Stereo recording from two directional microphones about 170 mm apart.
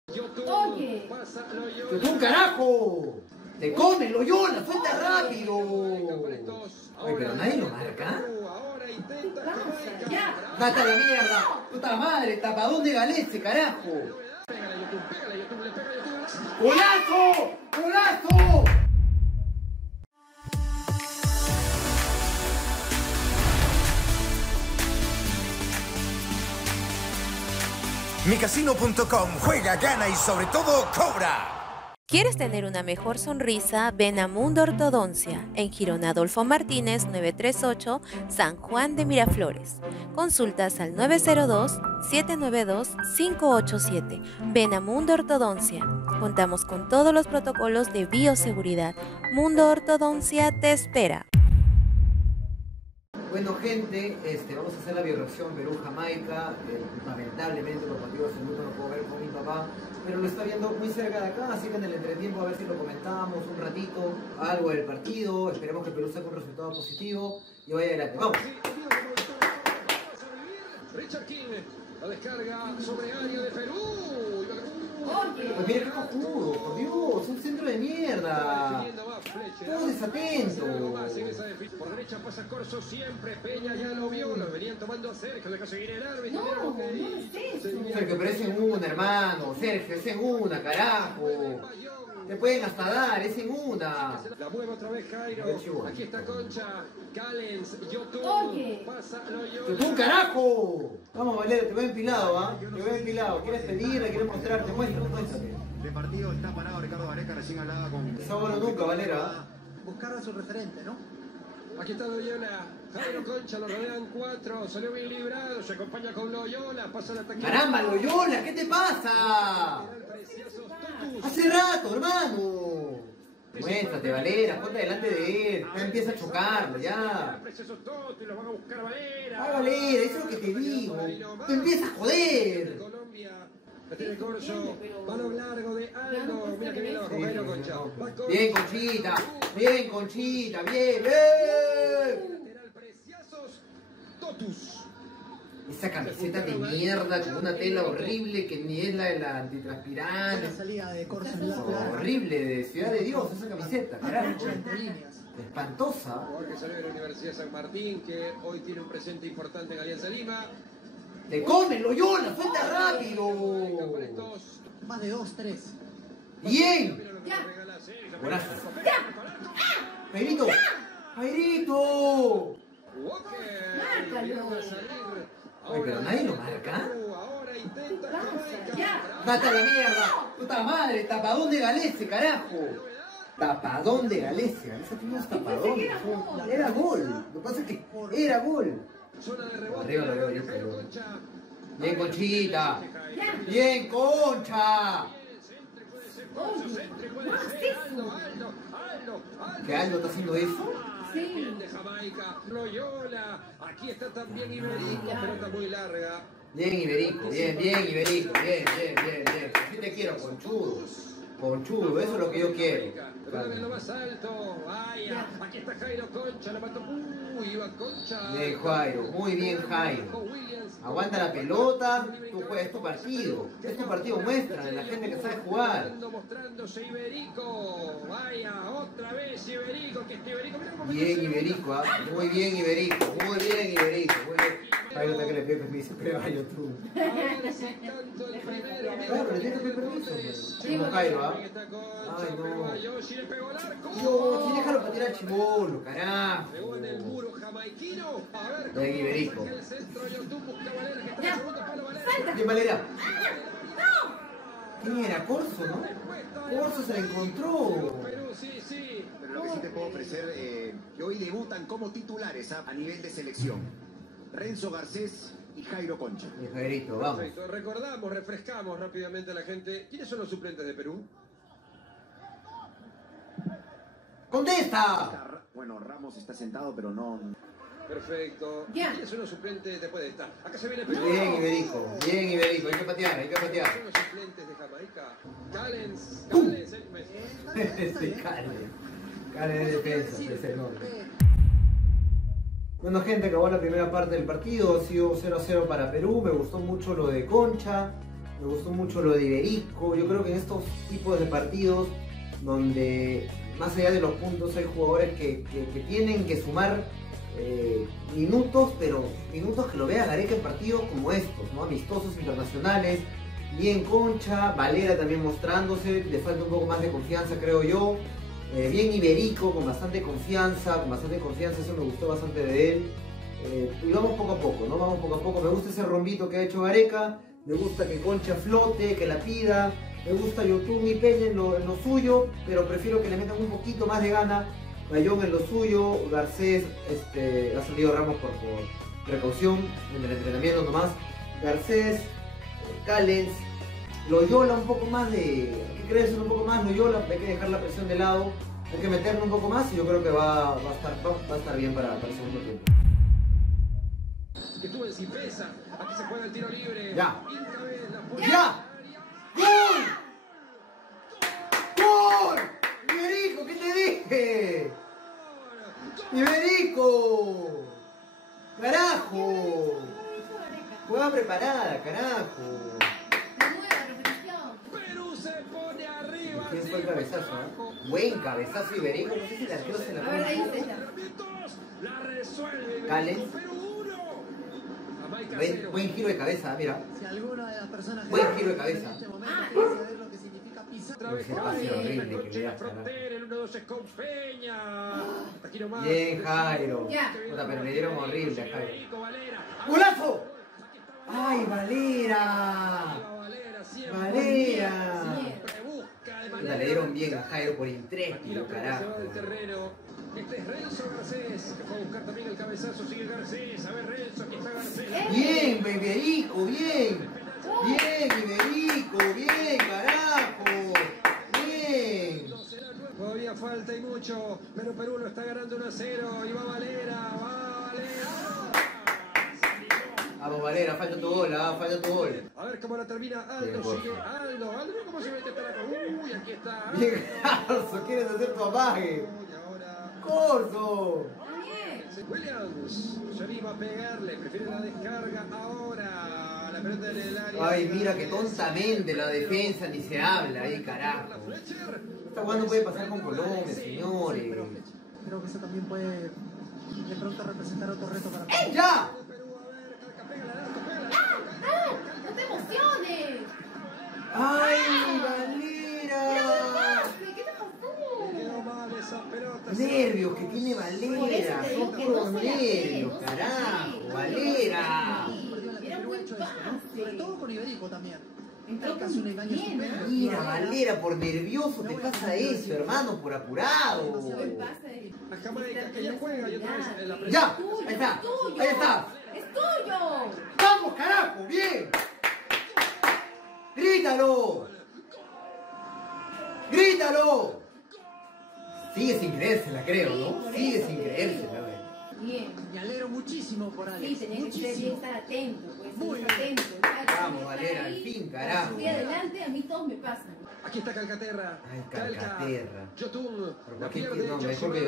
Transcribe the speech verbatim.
Toque. ¡Un carajo! ¡Te come, Loyola! ¡Suelta rápido! Oye, pero nadie lo marca. ¡Ya! ¡Date la mierda! ¡Puta madre! ¡Tapadón de Galese, carajo! ¡Golazo! ¡Golazo! mi casino punto com, juega, gana y sobre todo cobra. ¿Quieres tener una mejor sonrisa? Ven a Mundo Ortodoncia, en Girón Adolfo Martínez novecientos treinta y ocho, San Juan de Miraflores. Consultas al nueve cero dos, siete nueve dos, cinco ocho siete. Ven a Mundo Ortodoncia. Contamos con todos los protocolos de bioseguridad. Mundo Ortodoncia te espera. Bueno, gente, este, vamos a hacer la bioreacción Perú-Jamaica. Eh, lamentablemente, por motivos de luto no puedo ver con mi papá, pero lo está viendo muy cerca de acá, así que en el entretiempo a ver si lo comentamos un ratito, algo del partido. Esperemos que Perú saque un resultado positivo y vaya adelante. ¡Vamos! Richard King, la descarga sobre área de Perú. Pues mira qué cojudo, por Dios, un centro de mierda. Todo desatento. Por derecha pasa Corso siempre, Peña ya lo vio, lo venían tomando cerca de conseguir el árbitro. No, no es eso. Sergio, pero es en una, hermano. Sergio, es en una, carajo. Te pueden hasta dar, es en una. La mueve otra vez Jairo. Aquí está Concha, Callens, Yotun. Pasa Loyola. ¡Yotun, carajo! Vamos, Valero, te veo empilado, ¿ah? ¿eh? Te veo empilado. ¿Quieres pedirle? ¿Quieres mostrarte? Muéstrate, muéstrate. El partido está parado, Ricardo Gareca recién hablaba con... Eso bueno nunca, Valera. Buscar a su referente, ¿no? Aquí está Loyola. Jairo, Concha, lo rodean cuatro. Salió bien librado, se acompaña con Loyola. Pasa el ataque. ¡Caramba, Loyola! ¿Qué te pasa? Hace rato, hermano. Muéstrate, Valera, ponte delante de él. Ya empieza a chocarlo, ya. Ay, Valera, eso es lo que te digo. Te empieza a joder. Tiene Corso, mano largo de Aldo. Mira que viene abajo, Jairo Concha. Bien, Conchita, bien, Conchita, bien, bien. Totus. Esa camiseta de mierda con una tela horrible que ni es la de la antitranspirante. Oh, horrible, de Ciudad de Dios, esa camiseta, carajo. Espantosa. Porque salió de la Universidad de San Martín, que hoy tiene un presente importante en Alianza Lima. ¡Te come, Loyola! ¡Suelta rápido! Más de dos, tres. ¡Bien! ¡Ya! ¡Gracias! ¡Ya! ¡Jairito! ¡Jairito! ¡Márcalo! Oye, pero nadie lo marca. ¡Date a la mierda! ¡Puta madre! ¡Tapadón de Galese, carajo! ¡Tapadón de Galese! Esa tiene unos tapadones. Era gol. Lo que pasa es que era gol. Arriba lo veo yo, pero... Bien, Conchita. Bien, Concha. ¿Qué Aldo está haciendo eso? Sí. De Jamaica, Loyola. Aquí está también Iberico, pelota muy larga. Bien, Iberico, bien, bien, Iberico, bien, bien, bien, bien. Así te quiero, conchudo. Conchudo, eso es lo que yo quiero. Claro. Lo más alto. Vaya, aquí está Jairo Concha, la mató. Uy, iba Concha. Bien, Jairo, muy bien, Jairo. Aguanta la pelota, tú juegas tu partido. Es tu partido, muestra de la gente que sabe jugar. Mostrándose Iberico. Vaya, otra vez Iberico, que este Iberico. Bien, Iberico, ¿eh? Muy bien, Iberico, muy bien, Iberico, muy bien. Jairo está que le pides permiso, pero vaya tú. Claro, le tienes que pedir permiso. Sí, Jairo, ¿ah? Ay, no. Dios, sí, déjalo para tirar al chibolo, carajo. Bien, Iberico. Bien, Valera. ¿Quién era? Corso, ¿no? Corso se la encontró. Sí, sí. Pero lo que sí te puedo ofrecer, eh, que hoy debutan como titulares a, a nivel de selección. Renzo Garcés y Jairo Concha. Y Jairito, vamos. Perfecto. Recordamos, refrescamos rápidamente a la gente. ¿Quiénes son los suplentes de Perú? ¡Contesta! Bueno, Ramos está sentado, pero no... Perfecto. Ya. ¿Quién es uno suplente después de esta? Acá se viene el peligro. Bien, Iberico. Bien, Iberico. Hay que patear, hay que patear. Son los suplentes de Jamaica. Callens. Callens, el Messi. Este Callens. Callens de defensa, ese no. Bueno, gente, acabó la primera parte del partido. Ha sido cero a cero para Perú. Me gustó mucho lo de Concha. Me gustó mucho lo de Iberico. Yo creo que en estos tipos de partidos donde más allá de los puntos hay jugadores que, que, que tienen que sumar eh, minutos, pero minutos que lo vea Gareca en partidos como estos, ¿no? Amistosos internacionales. Bien Concha, Valera también mostrándose, le falta un poco más de confianza, creo yo. Eh, bien Iberico, con bastante confianza, con bastante confianza, eso me gustó bastante de él. Eh, y vamos poco a poco, ¿no? Vamos poco a poco. Me gusta ese rombito que ha hecho Gareca, me gusta que Concha flote, que la pida. Me gusta Yotun y Peña en lo, en lo suyo, pero prefiero que le metan un poquito más de gana. Bayón en lo suyo, Garcés, este, ha salido Ramos por, por precaución en el entrenamiento nomás. Garcés, Callens, Loyola un poco más de... hay que creerse un poco más, Loyola, hay que dejar la presión de lado, hay que meterle un poco más y yo creo que va, va, a, estar, va, va a estar bien para, para el segundo tiempo. Que tú en Cipesa, aquí se juega el tiro libre. Ya. ¡Ya! ¡Gol! ¡Gol! ¡Iberico! ¿Qué te dije? ¡Iberico! ¡Carajo! Juega preparada, carajo. Perú se pone arriba. ¿Quién fue el cabezazo? ¿Eh? Buen cabezazo Iberico. No sé si el arquero se la pone. La resuelve. Callens. Buen, buen giro de cabeza, mira. Si alguna de las personas buen giro de cabeza. Este momento ah, saber lo que significa pisar. Horrible que veas, bien, Jairo. Puta, pero le dieron horrible a Jairo. ¡Golazo! ¡Ay, Valera! ¡Valera! Puta, le dieron bien a Jairo por intrépido, carajo. Este es Renzo Garcés, que fue a buscar también el cabezazo, sigue Garcés, a ver Renzo, aquí está Garcés. Bien, Iberico, bien. Bien, Iberico, bien, carajo. Bien. Todavía falta y mucho, pero Perú lo está ganando uno a cero. Y va Valera, va Valera. Vamos Valera, falta tu gol, ah, falta tu gol. A ver cómo la termina Aldo, sigue Aldo. Aldo, ¿cómo se mete esta la... Uy, aquí está Aldo. Bien, Carlos, quieres hacer tu amague. ¡Corso! Williams se anima a pegarle, prefiere la descarga ahora. La pelota en el área. Ay, mira que tontamente la defensa ni se habla ahí, carajo. Esta jugada no puede pasar con Colombia, señores. Creo que eso también puede de pronto representar otro reto para Perú. ¡Eh, ya! ¡Ah! ¡No te emociones! ¡Ay, Valera! Nervios que tiene Valera, son puros nervios, carajo, Valera. Sobre todo con Iberico también. Mira, Valera, por nervioso te pasa eso, hermano, por apurado. Ya, ahí está, ahí está. ¡Es tuyo! ¡Vamos, carajo! ¡Bien! ¡Grítalo! ¡Grítalo! Sigue sin creérsela, creo, ¿no? Sigue sin creérsela, güey. Bien. Me alegro muchísimo por Alex. Sí, tenés que estar atento, pues. Muy atento. Vamos, Valera, al fin, carajo. Si adelante, a mí todos me pasan. Aquí está Calcaterra. Ay, Calcaterra. Yotun. La pierde. No, mejor que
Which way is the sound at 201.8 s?
20° right (ahead or behind).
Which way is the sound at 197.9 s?
20° right (ahead or behind).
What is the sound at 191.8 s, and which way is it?
Speech, centre (ahead or behind).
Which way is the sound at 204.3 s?
20° right (ahead or behind).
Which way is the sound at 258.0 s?
20° right (ahead or behind).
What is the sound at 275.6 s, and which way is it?
A man's voice, 20° right (ahead or behind).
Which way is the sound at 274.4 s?
Centre (ahead or behind).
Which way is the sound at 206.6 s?
Centre (ahead or behind).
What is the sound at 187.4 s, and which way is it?
Speech, centre (ahead or behind).